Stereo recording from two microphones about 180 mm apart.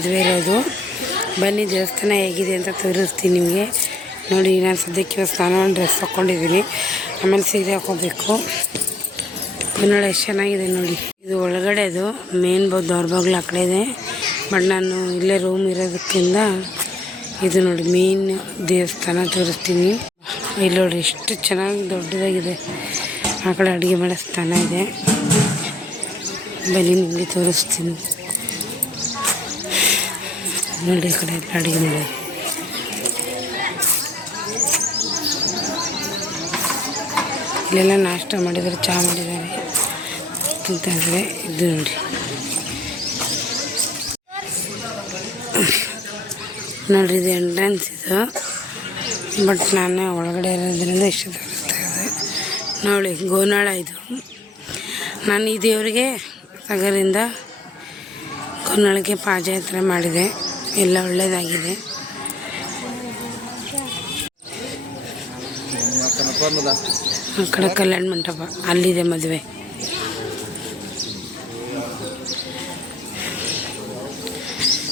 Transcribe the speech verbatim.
ಮದುವೆ ಇರೋದು. ಬನ್ನಿ ದೇವಸ್ಥಾನ ಹೇಗಿದೆ ಅಂತ ತೋರಿಸ್ತೀನಿ ನಿಮಗೆ. ನೋಡಿ, ನಾನು ಸದ್ಯಕ್ಕೆ ಸ್ನಾನ ಡ್ರೆಸ್ ಹಾಕ್ಕೊಂಡಿದ್ದೀನಿ, ಆಮೇಲೆ ಸೀರೆ ಹಾಕೋಬೇಕು. ನೋಡಿ ಎಷ್ಟು ಚೆನ್ನಾಗಿದೆ ನೋಡಿ. ಇದು ಒಳಗಡೆ ಅದು ಮೇನ್ ದೊಡ್ಡ ಬಾಗಿಲು ಆ ಕಡೆ ಇದೆ, ಬಟ್ ನಾನು ಇಲ್ಲೇ ರೂಮ್ ಇರೋದಕ್ಕಿಂತ ಇದು ನೋಡಿ ಮೇನ್ ದೇವಸ್ಥಾನ ತೋರಿಸ್ತೀನಿ. ಇಲ್ಲಿ ನೋಡಿ ಎಷ್ಟು ಚೆನ್ನಾಗಿ ದೊಡ್ಡದಾಗಿದೆ. ಆ ಕಡೆ ಅಡುಗೆ ಮಾಡೋ ಸ್ಥಾನ ಇದೆ, ಬನ್ನಿ ನಿಮಗೆ ತೋರಿಸ್ತೀನಿ. ನೋಡಿ ಈ ಕಡೆ ಎಲ್ಲ ಅಡುಗೆ ಮಾಡೋದು. ಇಲ್ಲೆಲ್ಲ ನಾಷ್ಟ ಮಾಡಿದ್ದಾರೆ, ಚಹಾ ಮಾಡಿದ್ದಾರೆ ತಿಂತಾಯಿದ್ರೆ. ಇದು ನೋಡಿ ನೋಡ್ರಿ ಇದು ಎಂಟ್ರೆನ್ಸ್ ಇದು, ಬಟ್ ನಾನು ಒಳಗಡೆ ಇರೋದ್ರಿಂದ ಇಷ್ಟು ತೋರಿಸ್ತಾ ಇದೆ. ನೋಡಿ ಗೋನಾಳ ಇದು. ನಾನು ಈ ದೇವರಿಗೆ ಸಗರಿಂದ ಗೋನಾಳಕ್ಕೆ ಪಾದಯಾತ್ರೆ ಮಾಡಿದೆ, ಎಲ್ಲ ಒಳ್ಳೆಯದಾಗಿದೆ. ಆ ಕಡೆ ಕಲ್ಯಾಣ ಮಂಟಪ ಅಲ್ಲಿದೆ ಮದುವೆ.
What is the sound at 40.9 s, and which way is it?
A woman's voice, centre (ahead or behind).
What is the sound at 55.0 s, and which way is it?
Speech, centre (ahead or behind).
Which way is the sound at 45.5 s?
15° right (ahead or behind).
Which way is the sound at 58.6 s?
Centre (ahead or behind).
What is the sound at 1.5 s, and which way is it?
Speech, 5° right (ahead or behind).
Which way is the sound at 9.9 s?
Centre (ahead or behind).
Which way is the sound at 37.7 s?
5° right (ahead or behind).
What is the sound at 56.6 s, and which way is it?
Speech, centre (ahead or behind).